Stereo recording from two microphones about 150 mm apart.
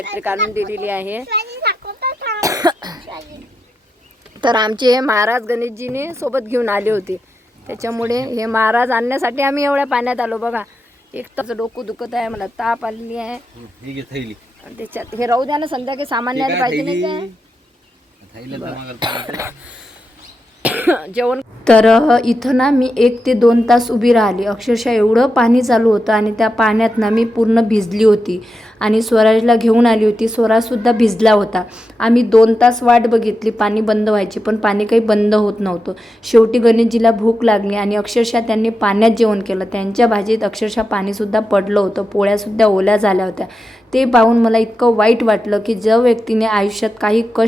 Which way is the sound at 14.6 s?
10° right (ahead or behind).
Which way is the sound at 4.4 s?
30° right (ahead or behind).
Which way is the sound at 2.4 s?
25° right (ahead or behind).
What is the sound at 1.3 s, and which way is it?
Children playing, 90° right.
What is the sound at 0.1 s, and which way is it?
A woman's voice, 10° right (ahead or behind).